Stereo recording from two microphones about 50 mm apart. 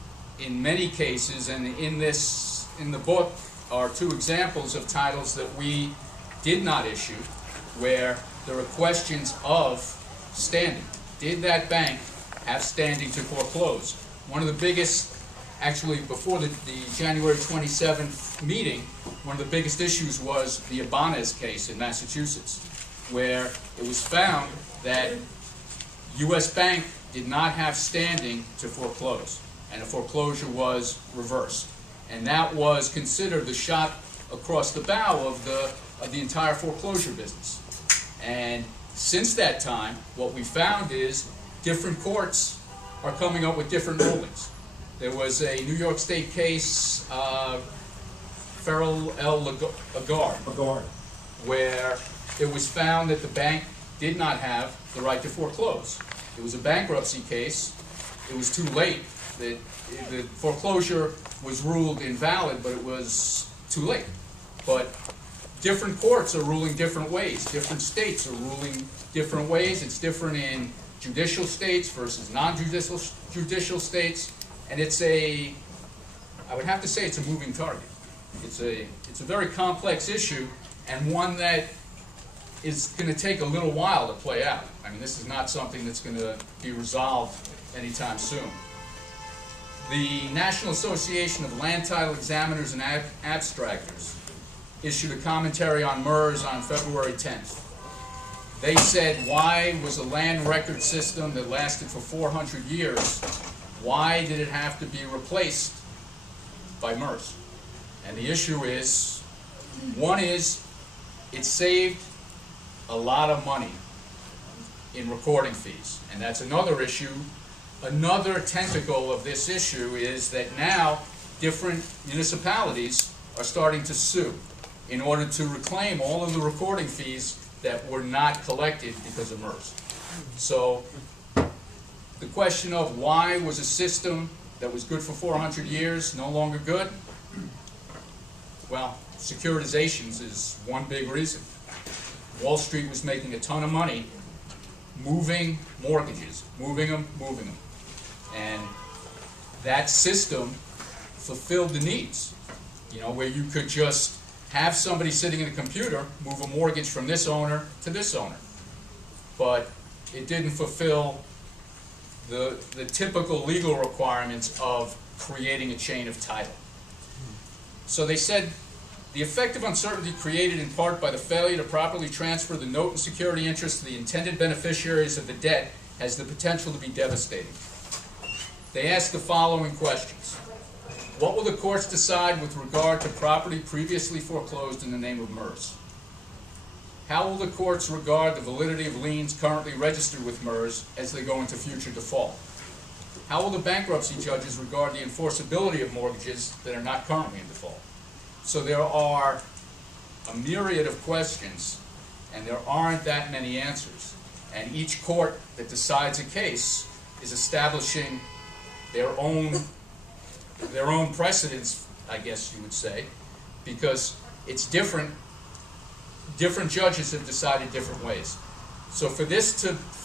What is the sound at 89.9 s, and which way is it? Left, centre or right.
Speech, centre.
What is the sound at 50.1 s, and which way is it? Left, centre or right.
Speech, left.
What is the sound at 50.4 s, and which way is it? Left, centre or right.
Speech, left.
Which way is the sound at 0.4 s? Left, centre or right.
Centre.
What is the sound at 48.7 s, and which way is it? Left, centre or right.
Speech, centre.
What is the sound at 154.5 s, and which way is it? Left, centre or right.
Speech, centre.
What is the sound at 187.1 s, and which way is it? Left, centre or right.
Speech, centre.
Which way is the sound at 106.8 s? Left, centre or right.
Centre.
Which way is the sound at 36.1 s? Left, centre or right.
Centre.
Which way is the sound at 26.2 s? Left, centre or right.
Centre.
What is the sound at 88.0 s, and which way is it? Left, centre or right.
Music, centre.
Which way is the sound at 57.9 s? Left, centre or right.
Left.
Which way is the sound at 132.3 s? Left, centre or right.
Centre.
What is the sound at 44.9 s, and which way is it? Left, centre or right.
Speech, centre.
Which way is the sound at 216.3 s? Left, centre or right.
Centre.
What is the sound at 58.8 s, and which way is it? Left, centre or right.
Speech, centre.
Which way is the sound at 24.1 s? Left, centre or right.
Centre.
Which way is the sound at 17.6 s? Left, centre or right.
Centre.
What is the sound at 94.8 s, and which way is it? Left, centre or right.
Speech, centre.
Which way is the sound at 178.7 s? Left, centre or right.
Centre.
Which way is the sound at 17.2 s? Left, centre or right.
Left.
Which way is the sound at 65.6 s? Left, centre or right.
Centre.